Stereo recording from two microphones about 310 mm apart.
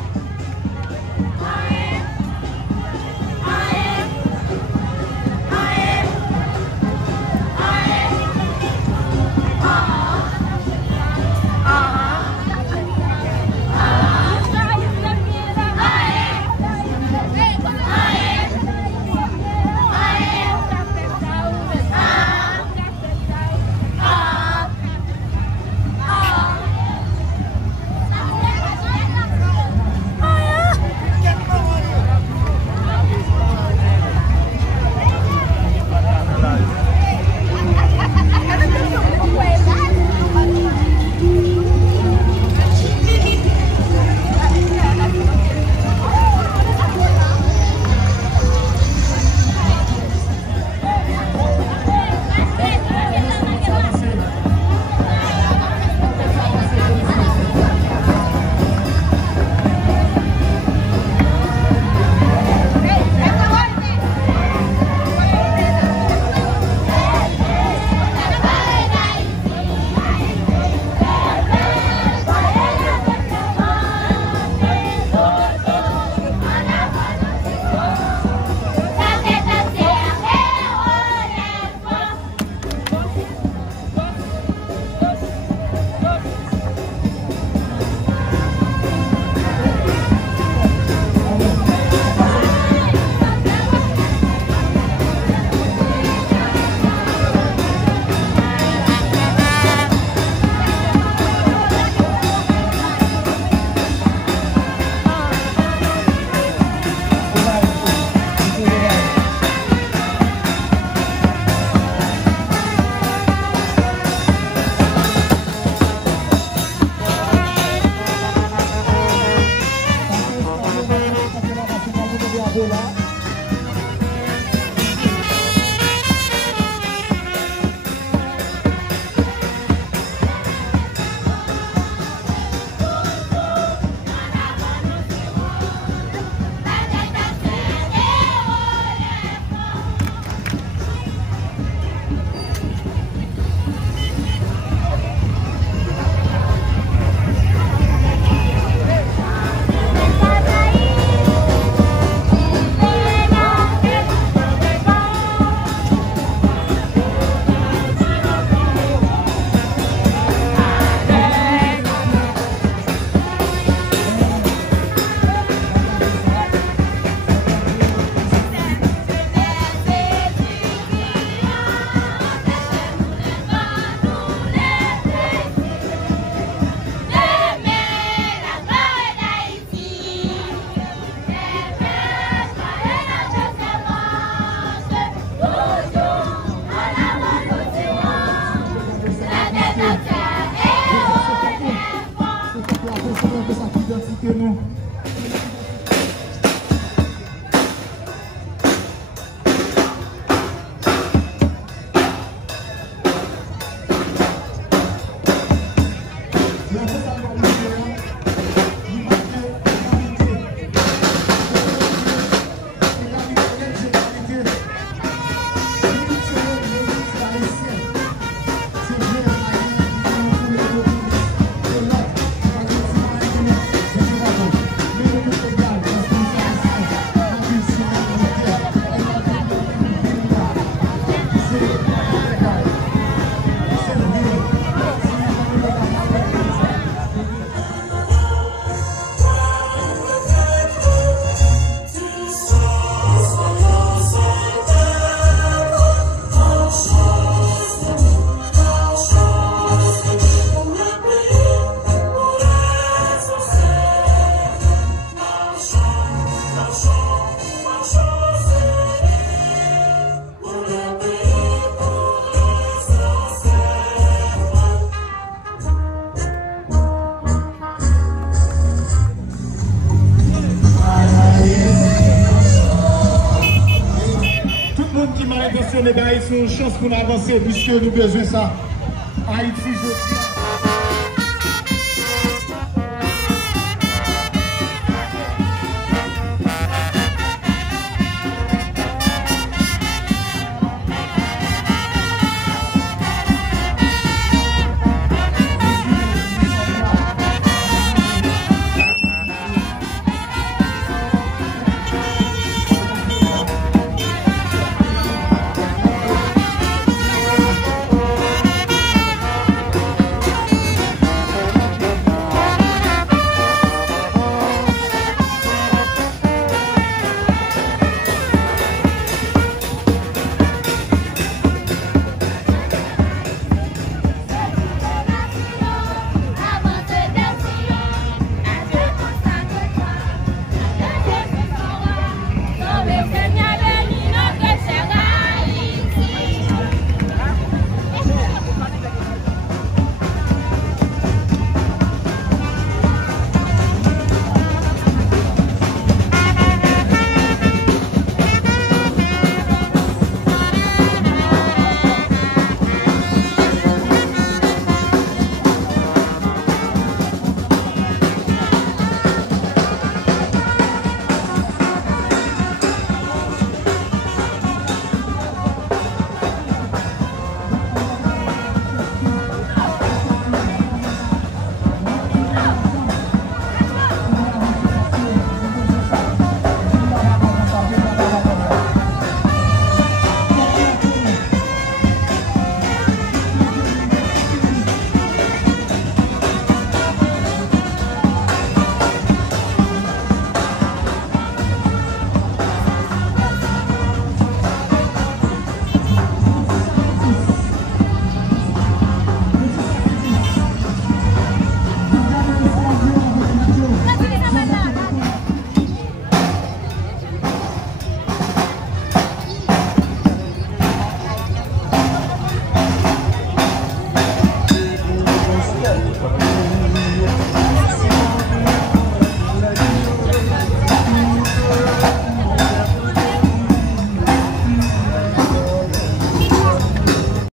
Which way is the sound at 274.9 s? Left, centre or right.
Right.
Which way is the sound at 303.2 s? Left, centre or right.
Centre.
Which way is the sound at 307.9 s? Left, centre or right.
Centre.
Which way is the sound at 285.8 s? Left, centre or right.
Centre.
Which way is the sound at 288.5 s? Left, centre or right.
Centre.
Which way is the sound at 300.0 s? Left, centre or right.
Centre.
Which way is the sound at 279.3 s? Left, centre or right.
Centre.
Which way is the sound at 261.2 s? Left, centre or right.
Centre.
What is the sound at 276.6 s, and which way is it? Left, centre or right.
Speech, right.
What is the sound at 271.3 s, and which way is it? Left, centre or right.
Music, centre.